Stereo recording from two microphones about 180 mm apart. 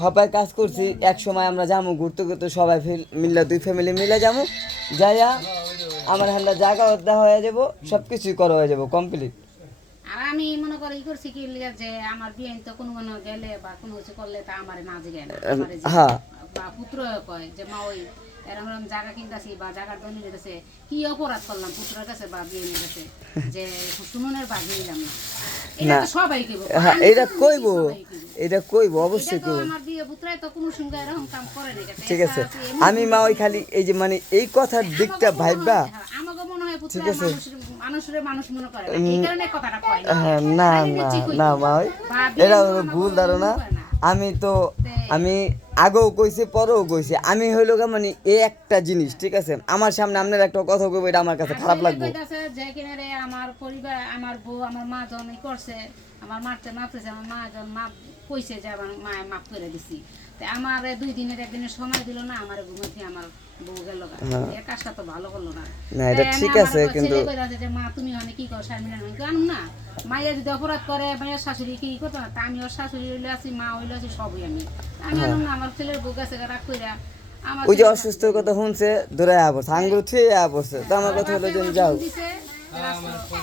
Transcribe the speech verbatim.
সবাই কাজ করছি, এক সময় আমরা যাবো ঘুরতে ঘুরতে সবাই মিলে দুই ফ্যামিলি মিলে যাবো, যাইয়া আমার হান্ডা জায়গা অধ্যা হয়ে যাবো, সব কিছুই করা হয়ে যাবো কমপ্লিট। আর আমি মনে করি ই করছি কি যে আমার বিয়ে তো কোনো কোনো গেলে বা কোনো কিছু করলে তা আমার না জিগে না, হ্যাঁ বা পুত্র কয় যে মা ওই এরকম এরকম জায়গা কিনতেছি বা জায়গার দনি নিতেছে, কি অপরাধ করলাম পুত্রের কাছে বা বিয়ে নিতেছে যে শুনুনের বাগিয়ে নিলাম না, এটা তো সবাই কইব, এটা কইব, এটা কইব অবশ্যই কইব। আমার বিয়ে পুত্রাই তো কোনো সঙ্গে এরকম কাম করে না, ঠিক আছে। আমি মা ওই খালি এই যে মানে এই কথার দিকটা ভাইবা আমাকে মনে হয় পুত্র মানুষের মানুষ মনে করে না, এই কারণে কথাটা কয় না। না না মা ওই এটা ভুল ধারণা। আমি তো আমি আগেও কইছি পরেও কইছি, আমি হইল গা মানে এই একটা জিনিস, ঠিক আছে। আমার সামনে আপনার একটা কথা কইব, এটা আমার কাছে খারাপ লাগবে যে কিনারে আমার পরিবার আমার বউ আমার মা জন করছে, আমার মারতে মাপতেছে, আমার মা জন মাপ কইছে যে আমার মা মাপ করে দিছি, তো আমার দুই দিনের একদিনের সময় দিল না, আমার ঘুমাতে আমার বউ গেল, এই কাজটা তো ভালো করলো না। না এটা ঠিক আছে, কিন্তু কইতাছে যে মা তুমি মানে কি কর শারমিনা আমি জানো না, মাইয়া যদি অপরাধ করে মায়ের শাশুড়ি কি করতো না, তা আমি ওর শাশুড়ি হইলে আছি, মা হইলে আছি, সবই আমি আমি জানো না। আমার ছেলের বউ গেছে রাগ কইরা আমার ওই যে অসুস্থ কথা শুনছে, দৌড়ায় আবছে আঙ্গুল ছুঁয়ে আবছে, তো আমার কথা হলো যে যাও।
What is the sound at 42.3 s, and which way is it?
A man's voice, 15° left (ahead or behind).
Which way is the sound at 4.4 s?
70° left (ahead or behind).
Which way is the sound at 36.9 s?
15° left (ahead or behind).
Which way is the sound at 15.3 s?
15° left (ahead or behind).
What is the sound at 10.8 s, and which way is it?
A woman's voice, 5° right (ahead or behind).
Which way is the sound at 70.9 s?
10° right (ahead or behind).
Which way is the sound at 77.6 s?
15° left (ahead or behind).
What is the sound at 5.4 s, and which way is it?
Music, 70° left (ahead or behind).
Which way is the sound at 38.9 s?
15° left (ahead or behind).